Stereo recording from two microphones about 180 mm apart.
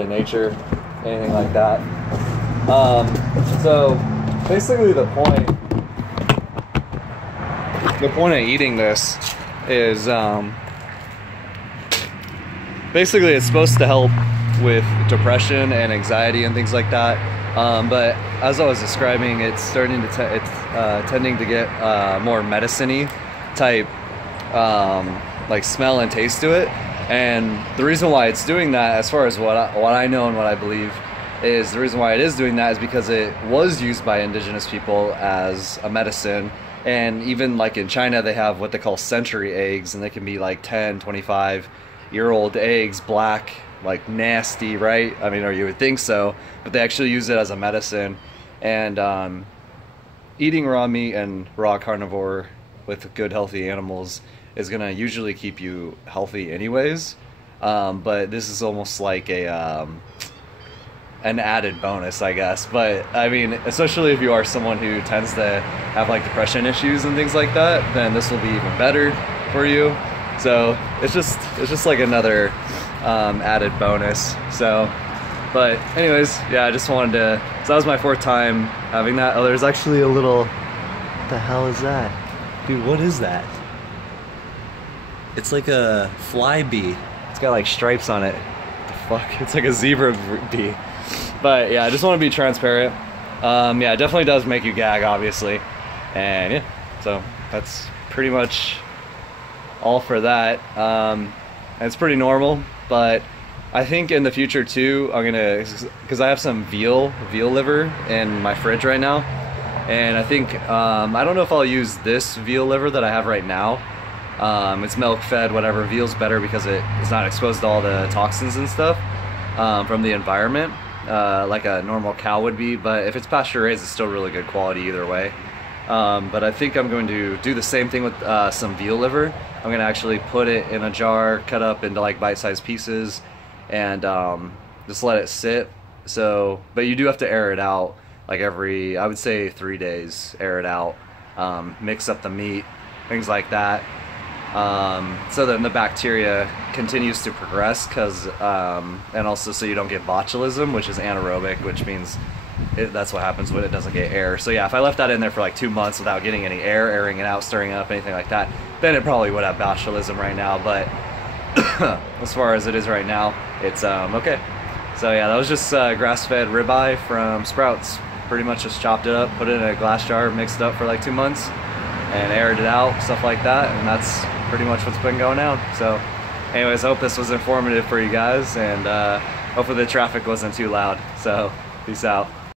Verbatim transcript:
nature, anything like that. Um, so basically the point, the point of eating this is um, basically it's supposed to help with depression and anxiety and things like that. Um, but as I was describing, it's starting to te it's uh, tending to get uh, more medicine-y type um, like smell and taste to it. And the reason why it's doing that, as far as what I, what I know and what I believe, is the reason why it is doing that is because it was used by indigenous people as a medicine. And even like in China, they have what they call century eggs, and they can be like ten, twenty-five year old eggs, black, like nasty, right? I mean, or you would think so, but they actually use it as a medicine. And um, eating raw meat and raw carnivore with good healthy animals is gonna usually keep you healthy anyways, um, but this is almost like a um, an added bonus, I guess. But I mean, especially if you are someone who tends to have like depression issues and things like that, then this will be even better for you. So it's just it's just like another um, added bonus. So, but anyways, yeah, I just wanted to. So that was my fourth time having that. Oh, there's actually a little. What the hell is that, dude? What is that? It's like a fly bee. It's got like stripes on it. What the fuck? It's like a zebra bee. But yeah, I just want to be transparent. Um, yeah, it definitely does make you gag, obviously. And yeah, so that's pretty much all for that. Um, and it's pretty normal, but I think in the future too, I'm gonna, because I have some veal, veal liver in my fridge right now. And I think, um, I don't know if I'll use this veal liver that I have right now. Um, it's milk fed, whatever. Veal's better because it, it's not exposed to all the toxins and stuff um, from the environment uh, like a normal cow would be. But if it's pasture raised, it's still really good quality either way. Um, but I think I'm going to do the same thing with uh, some veal liver. I'm going to actually put it in a jar, cut up into like bite-sized pieces, and um, just let it sit. So, but you do have to air it out like every, I would say three days, air it out, um, mix up the meat, things like that. Um, so then the bacteria continues to progress, because um, and also so you don't get botulism, which is anaerobic, which means it, that's what happens when it doesn't get air. So yeah, if I left that in there for like two months without getting any air, airing it out, stirring it up, anything like that, then it probably would have botulism right now. But as far as it is right now, it's um, okay. So yeah, that was just uh, grass-fed ribeye from Sprouts. Pretty much just chopped it up, put it in a glass jar, mixed it up for like two months, and aired it out, stuff like that, and that's pretty much what's been going on. So anyways, I hope this was informative for you guys, and uh, hopefully the traffic wasn't too loud. So peace out.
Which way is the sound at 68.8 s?
5° right (ahead or behind).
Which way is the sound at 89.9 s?
15° right (ahead or behind).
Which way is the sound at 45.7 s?
5° right (ahead or behind).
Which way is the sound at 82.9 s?
45° right (ahead or behind).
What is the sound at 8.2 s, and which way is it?
Speech, 5° left (ahead or behind).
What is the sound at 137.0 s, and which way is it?
Speech, 5° right (ahead or behind).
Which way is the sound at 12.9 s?
5° left (ahead or behind).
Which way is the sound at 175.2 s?
10° right (ahead or behind).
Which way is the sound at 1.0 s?
5° left (ahead or behind).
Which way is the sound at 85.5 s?
55° right (ahead or behind).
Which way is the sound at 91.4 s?
10° right (ahead or behind).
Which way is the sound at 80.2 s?
5° left (ahead or behind).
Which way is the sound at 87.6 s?
5° right (ahead or behind).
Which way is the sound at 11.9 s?
25° left (ahead or behind).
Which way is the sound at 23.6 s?
Centre (ahead or behind).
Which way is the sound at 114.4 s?
5° right (ahead or behind).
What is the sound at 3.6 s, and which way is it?
Speech, 10° left (ahead or behind).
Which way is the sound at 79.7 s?
15° left (ahead or behind).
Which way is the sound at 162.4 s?
5° right (ahead or behind).